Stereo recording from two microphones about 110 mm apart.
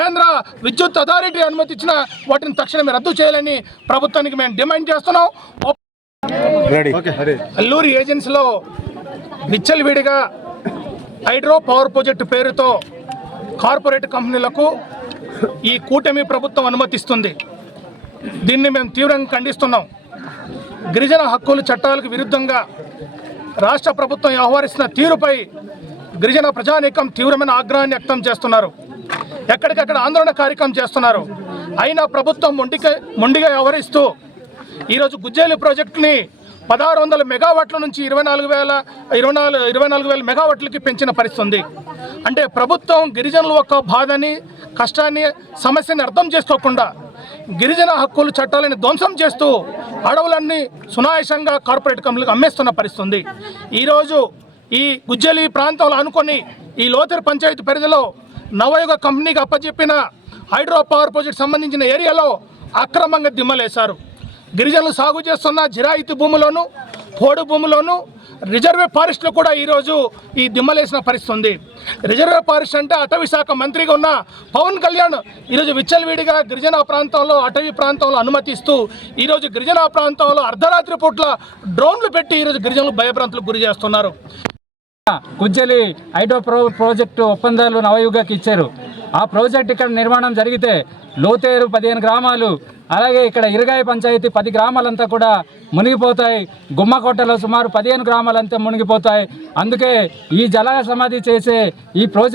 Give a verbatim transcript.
కేంద్ర విద్యుత్ అథారిటీ అనుమతి ఇచ్చిన వాటిని తక్షణమే రద్దు చేయాలని ప్రభుత్వానికి మేము డిమాండ్ చేస్తున్నాం. అల్లూరి ఏజెన్సీలో విచ్చలవిడిగా హైడ్రో పవర్ ప్రాజెక్టు పేరుతో కార్పొరేట్ కంపెనీలకు ఈ కూటమి ప్రభుత్వం అనుమతిస్తుంది. దీన్ని మేము తీవ్రంగా ఖండిస్తున్నాం. గిరిజన హక్కుల చట్టాలకు విరుద్ధంగా రాష్ట్ర ప్రభుత్వం వ్యవహరిస్తున్న తీరుపై గిరిజన ప్రజానీకం తీవ్రమైన ఆగ్రహాన్ని వ్యక్తం చేస్తున్నారు. ఎక్కడికక్కడ ఆందోళన కార్యక్రమం చేస్తున్నారు. అయినా ప్రభుత్వం మొండిగా మొండిగా వ్యవహరిస్తూ ఈరోజు గుజ్జేలి ప్రాజెక్టుని పదహారు వందల మెగావాట్ల నుంచి ఇరవై నాలుగు వేల ఇరవై నాలుగు ఇరవై నాలుగు వేల మెగావాట్లకి పెంచిన పరిస్థితి ఉంది. అంటే ప్రభుత్వం గిరిజనుల యొక్క బాధని, కష్టాన్ని, సమస్యని అర్థం చేసుకోకుండా గిరిజన హక్కుల చట్టాలను ధ్వంసం చేస్తూ అడవులన్నీ సునాయాసంగా కార్పొరేట్ కంపెనీలకు అమ్మేస్తున్న పరిస్థితి ఉంది. ఈరోజు ఈ గుజ్జేలి ప్రాంతంలో అనుకొని ఈ లోతేరు పంచాయతీ పరిధిలో నవయుగ కంపెనీకి అప్పచెప్పిన హైడ్రో పవర్ ప్రాజెక్ట్ సంబంధించిన ఏరియాలో అక్రమంగా దిమ్మలేశారు. గిరిజనులు సాగు చేస్తున్న జిరాయితీ భూములోను, పోడు భూములోను, రిజర్వే ఫారెస్ట్లో కూడా ఈరోజు ఈ దిమ్మలేసిన పరిస్థితి ఉంది. రిజర్వే ఫారెస్ట్ అంటే అటవీ శాఖ మంత్రిగా ఉన్న పవన్ కళ్యాణ్ ఈరోజు విచ్చలవిడిగా గిరిజన ప్రాంతంలో, అటవీ ప్రాంతంలో అనుమతిస్తూ ఈరోజు గిరిజన ప్రాంతంలో అర్ధరాత్రి పూట్ల డ్రోన్లు పెట్టి ఈరోజు గిరిజనులు భయభ్రాంతులకు గురి చేస్తున్నారు. గుజ్జలి హైడ్రో ప్రో ప్రాజెక్టు ఒప్పందాలు నవయుగకి ఇచ్చారు. ఆ ప్రాజెక్ట్ ఇక్కడ నిర్మాణం జరిగితే లోతేరు పదిహేను గ్రామాలు, అలాగే ఇక్కడ ఇరగాయ పంచాయతీ పది గ్రామాలంతా కూడా మునిగిపోతాయి. గుమ్మకోటలో సుమారు పదిహేను గ్రామాలంతా మునిగిపోతాయి. అందుకే ఈ జల సమాధి చేసే ఈ ప్రాజెక్ట్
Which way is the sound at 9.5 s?
45° left (ahead or behind).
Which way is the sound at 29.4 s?
35° left (ahead or behind).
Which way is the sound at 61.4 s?
50° left (ahead or behind).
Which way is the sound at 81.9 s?
50° left (ahead or behind).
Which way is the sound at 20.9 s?
45° left (ahead or behind).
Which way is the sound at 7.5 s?
50° left (ahead or behind).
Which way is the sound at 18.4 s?
50° left (ahead or behind).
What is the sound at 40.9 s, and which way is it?
A man's voice, 45° left (ahead or behind).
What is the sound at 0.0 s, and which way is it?
Speech, 50° left (ahead or behind).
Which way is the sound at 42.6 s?
55° left (ahead or behind).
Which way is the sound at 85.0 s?
40° left (ahead or behind).